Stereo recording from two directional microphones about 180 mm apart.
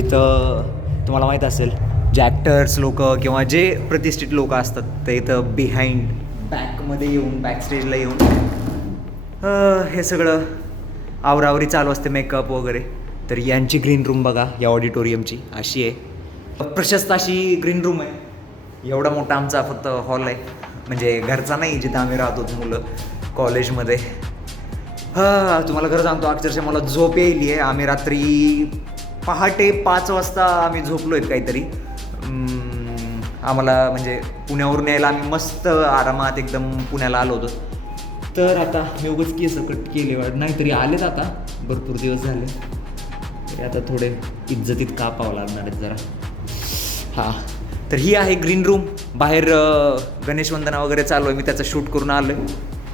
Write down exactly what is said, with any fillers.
इथं तुम्हाला माहीत असेल जे ॲक्टर्स लोक किंवा जे प्रतिष्ठित लोक असतात ते इथं बिहाइंड बॅकमध्ये येऊन बॅक स्टेजला येऊन हे सगळं आवरावरी चालू असते, मेकअप वगैरे. तर यांची ग्रीन रूम बघा, या ऑडिटोरियमची अशी आहे, प्रशस्त अशी ग्रीन रूम आहे. एवढा मोठा आमचा फक्त हॉल आहे, म्हणजे घरचा नाही जिथं आम्ही राहतो मुलं कॉलेजमध्ये. हां तुम्हाला खरं सांगतो अक्षरशः मला झोप यायली आहे. आम्ही रात्री पहाटे पाच वाजता आम्ही झोपलो आहेत काहीतरी. आम्हाला म्हणजे पुण्यावरून यायला आम्ही मस्त आरामात एकदम पुण्याला आलो होतो. तर आता मी उगाच केस कट केले वाट नाहीतरी आलेत आता, भरपूर दिवस झाले तरी आता थोडे इज्जतीत कापावं लागणार आहेत जरा. हां तर ही आहे ग्रीन रूम. बाहेर गणेश वंदना वगैरे चालू आहे, मी त्याचा शूट करून आलो आहे.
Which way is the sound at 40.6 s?
45° left (ahead or behind).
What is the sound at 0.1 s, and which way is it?
Speech, 45° left (ahead or behind).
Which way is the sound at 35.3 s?
20° left (ahead or behind).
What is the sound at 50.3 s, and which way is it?
A man's voice, 10° left (ahead or behind).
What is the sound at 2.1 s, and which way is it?
A man's voice, 30° left (ahead or behind).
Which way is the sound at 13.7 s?
45° left (ahead or behind).